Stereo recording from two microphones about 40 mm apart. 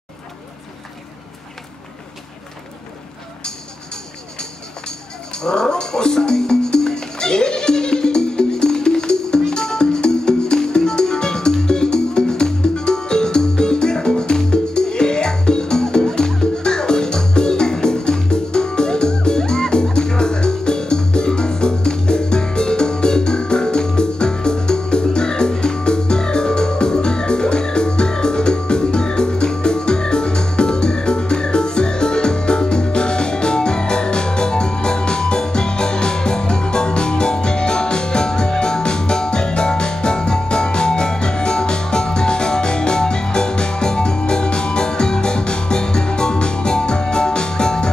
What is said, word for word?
Roposai. Eh?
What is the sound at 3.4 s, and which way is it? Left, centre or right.
Music, centre.